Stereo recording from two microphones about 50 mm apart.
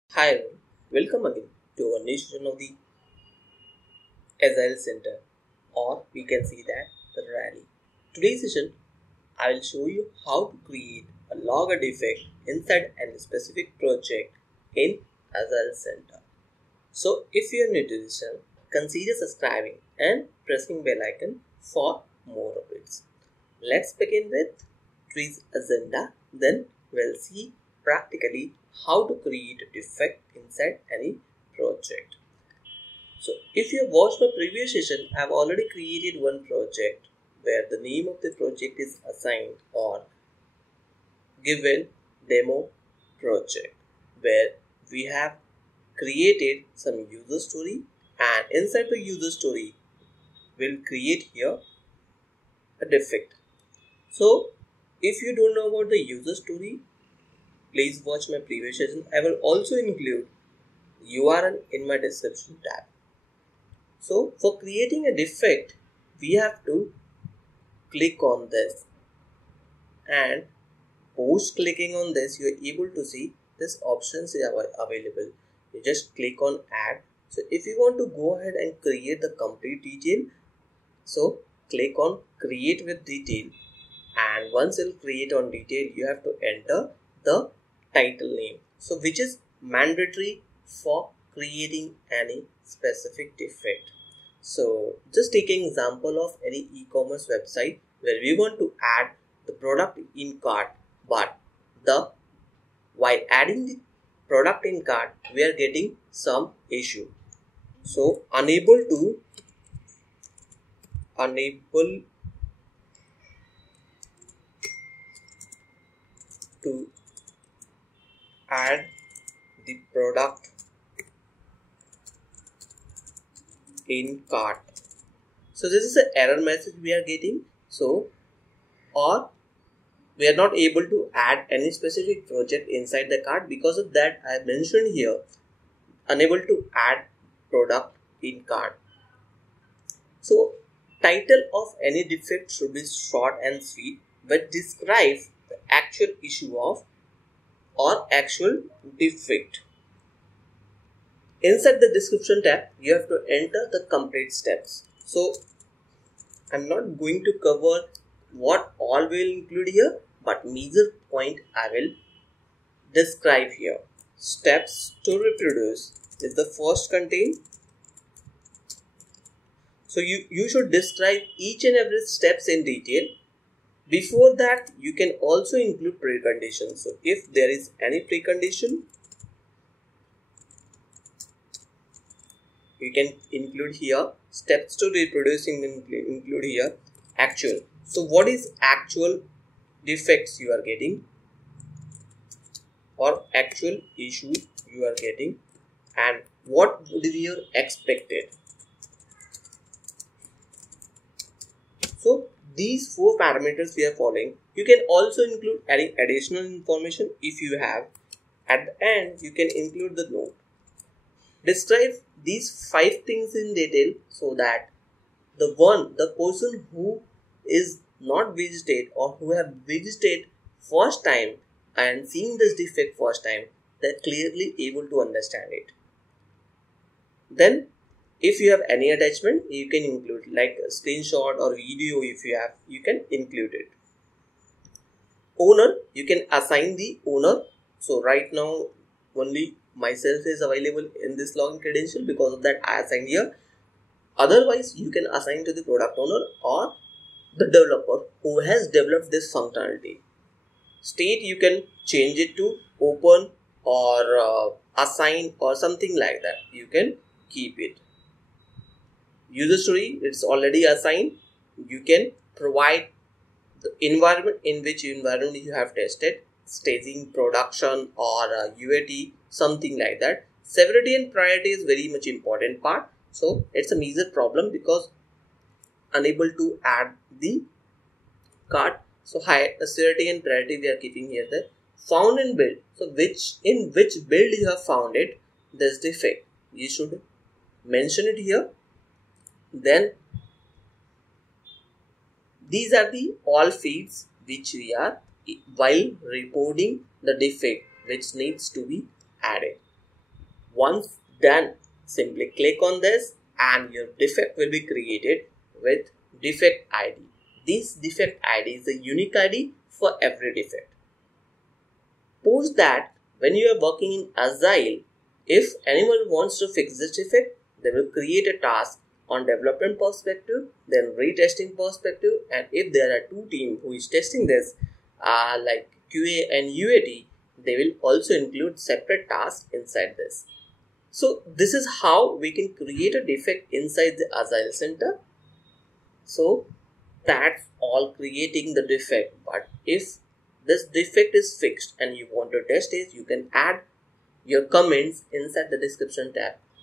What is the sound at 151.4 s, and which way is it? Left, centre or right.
Speech, centre.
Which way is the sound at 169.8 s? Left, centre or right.
Centre.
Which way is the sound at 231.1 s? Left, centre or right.
Centre.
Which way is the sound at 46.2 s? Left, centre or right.
Centre.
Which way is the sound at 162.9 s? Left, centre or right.
Centre.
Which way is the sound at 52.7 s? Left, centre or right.
Centre.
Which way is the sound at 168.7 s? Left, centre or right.
Centre.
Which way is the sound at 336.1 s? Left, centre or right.
Centre.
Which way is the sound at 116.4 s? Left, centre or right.
Centre.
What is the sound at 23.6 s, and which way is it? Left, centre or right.
Speech, centre.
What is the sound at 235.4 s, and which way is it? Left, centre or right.
Speech, centre.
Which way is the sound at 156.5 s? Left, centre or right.
Centre.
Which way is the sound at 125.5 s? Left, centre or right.
Centre.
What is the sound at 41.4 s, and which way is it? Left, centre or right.
A man's voice, centre.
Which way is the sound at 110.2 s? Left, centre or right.
Centre.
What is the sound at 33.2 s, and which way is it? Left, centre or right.
Speech, centre.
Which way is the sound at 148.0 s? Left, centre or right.
Centre.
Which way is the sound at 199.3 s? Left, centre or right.
Centre.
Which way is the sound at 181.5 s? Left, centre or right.
Centre.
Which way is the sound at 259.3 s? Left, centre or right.
Centre.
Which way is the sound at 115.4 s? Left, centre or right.
Centre.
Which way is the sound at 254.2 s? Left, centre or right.
Centre.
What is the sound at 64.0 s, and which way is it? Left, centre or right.
Speech, centre.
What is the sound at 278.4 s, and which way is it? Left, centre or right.
Speech, centre.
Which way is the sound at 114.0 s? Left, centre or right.
Centre.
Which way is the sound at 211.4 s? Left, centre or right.
Centre.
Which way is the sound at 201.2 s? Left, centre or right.
Centre.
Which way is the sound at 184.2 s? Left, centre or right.
Centre.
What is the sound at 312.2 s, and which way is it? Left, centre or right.
Speech, centre.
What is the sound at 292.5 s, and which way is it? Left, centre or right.
Speech, centre.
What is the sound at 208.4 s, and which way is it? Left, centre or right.
Speech, centre.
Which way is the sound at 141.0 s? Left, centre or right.
Centre.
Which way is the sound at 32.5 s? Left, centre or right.
Centre.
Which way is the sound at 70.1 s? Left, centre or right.
Centre.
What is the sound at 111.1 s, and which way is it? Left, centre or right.
Speech, centre.